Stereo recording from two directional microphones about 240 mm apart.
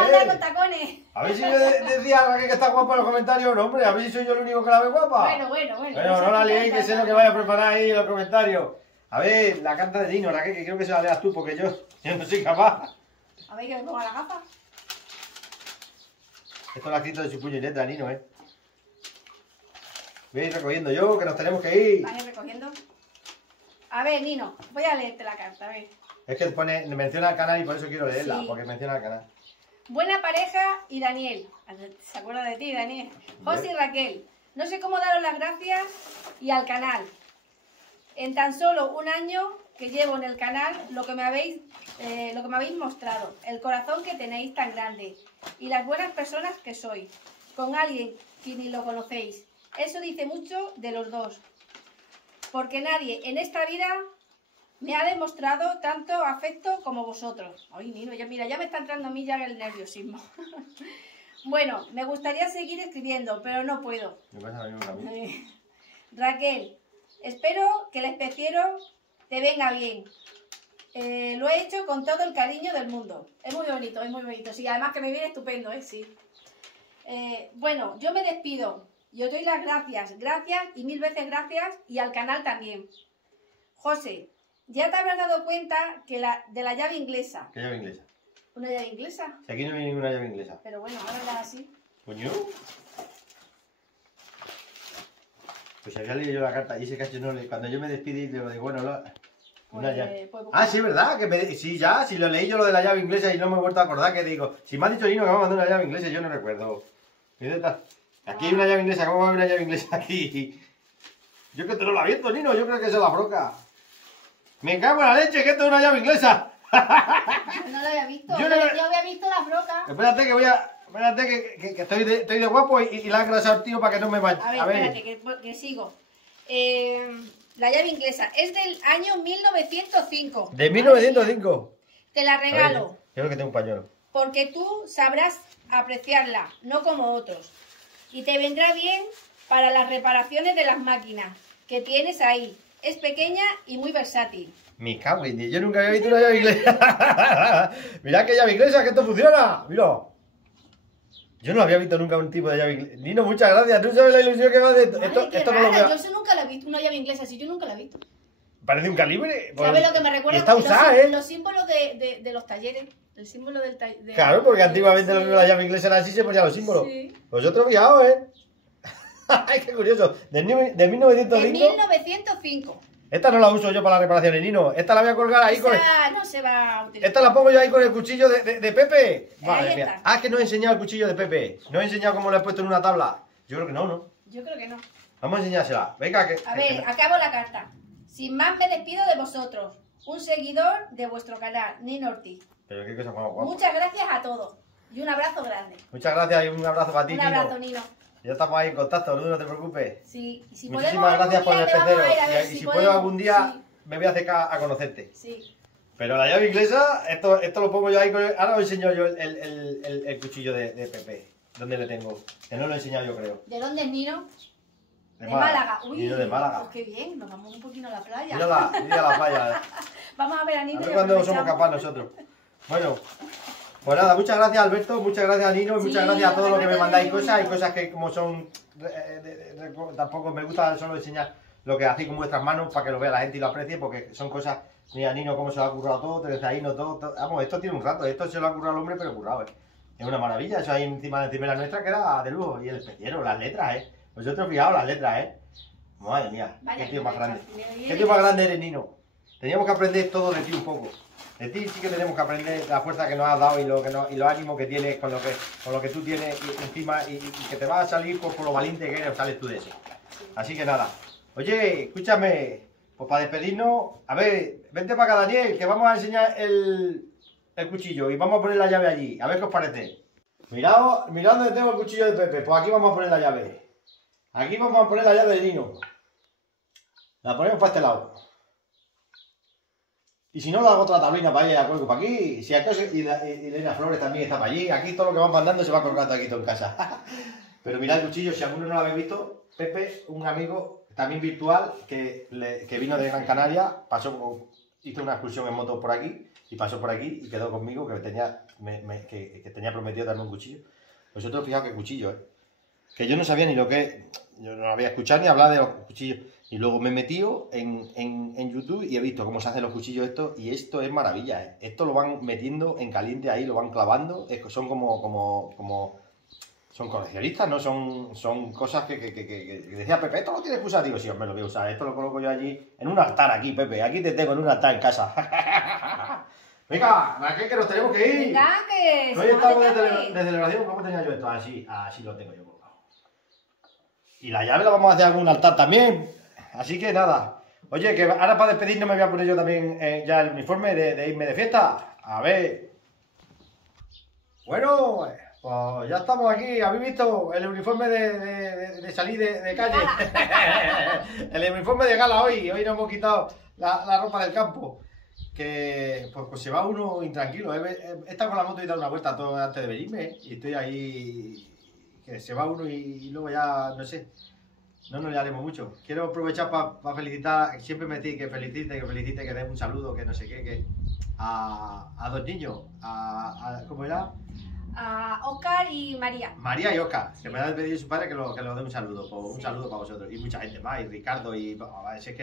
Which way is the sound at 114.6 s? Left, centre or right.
Centre.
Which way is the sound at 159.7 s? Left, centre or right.
Right.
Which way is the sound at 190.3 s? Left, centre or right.
Centre.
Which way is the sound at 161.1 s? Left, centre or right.
Right.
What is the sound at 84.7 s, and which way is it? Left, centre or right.
A woman's voice, centre.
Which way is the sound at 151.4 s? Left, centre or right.
Centre.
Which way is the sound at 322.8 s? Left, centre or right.
Centre.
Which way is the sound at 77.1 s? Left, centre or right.
Centre.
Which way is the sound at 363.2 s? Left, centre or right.
Centre.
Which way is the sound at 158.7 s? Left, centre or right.
Centre.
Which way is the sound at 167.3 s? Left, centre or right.
Centre.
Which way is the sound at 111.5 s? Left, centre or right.
Centre.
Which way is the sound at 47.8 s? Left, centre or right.
Centre.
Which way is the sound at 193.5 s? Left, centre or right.
Centre.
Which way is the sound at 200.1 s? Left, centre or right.
Centre.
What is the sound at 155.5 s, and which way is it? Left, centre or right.
A woman's voice, right.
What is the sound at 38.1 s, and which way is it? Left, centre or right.
A woman's voice, centre.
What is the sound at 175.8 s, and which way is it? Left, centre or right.
Speech, right.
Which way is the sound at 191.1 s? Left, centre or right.
Centre.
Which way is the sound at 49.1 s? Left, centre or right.
Centre.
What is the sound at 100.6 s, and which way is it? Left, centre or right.
Speech, centre.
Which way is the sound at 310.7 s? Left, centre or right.
Right.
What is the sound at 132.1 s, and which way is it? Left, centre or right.
A woman's voice, right.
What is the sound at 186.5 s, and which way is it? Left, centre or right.
Speech, centre.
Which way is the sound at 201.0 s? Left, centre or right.
Centre.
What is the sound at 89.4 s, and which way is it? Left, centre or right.
Speech, centre.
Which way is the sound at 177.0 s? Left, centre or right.
Centre.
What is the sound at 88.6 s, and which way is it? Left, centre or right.
A woman's voice, centre.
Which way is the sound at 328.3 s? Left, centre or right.
Left.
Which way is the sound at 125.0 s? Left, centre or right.
Right.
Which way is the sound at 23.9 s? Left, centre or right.
Centre.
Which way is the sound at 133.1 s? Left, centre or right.
Centre.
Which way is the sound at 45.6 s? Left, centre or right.
Centre.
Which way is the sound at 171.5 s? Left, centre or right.
Right.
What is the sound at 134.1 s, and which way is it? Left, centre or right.
A woman's voice, right.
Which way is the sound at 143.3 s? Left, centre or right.
Right.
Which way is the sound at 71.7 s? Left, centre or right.
Centre.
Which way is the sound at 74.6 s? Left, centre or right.
Centre.